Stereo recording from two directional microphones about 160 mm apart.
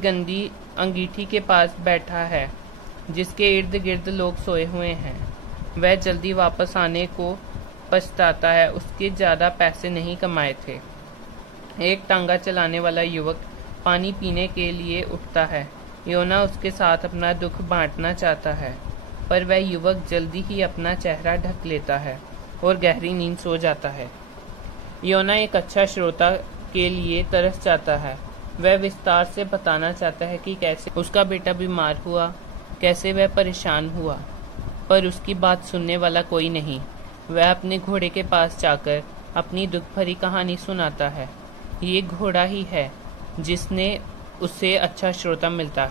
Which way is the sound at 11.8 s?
60° right (ahead or behind).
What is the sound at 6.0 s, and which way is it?
Speech, 65° right (ahead or behind).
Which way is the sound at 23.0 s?
60° right (ahead or behind).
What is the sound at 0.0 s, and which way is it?
Speech, 60° right (ahead or behind).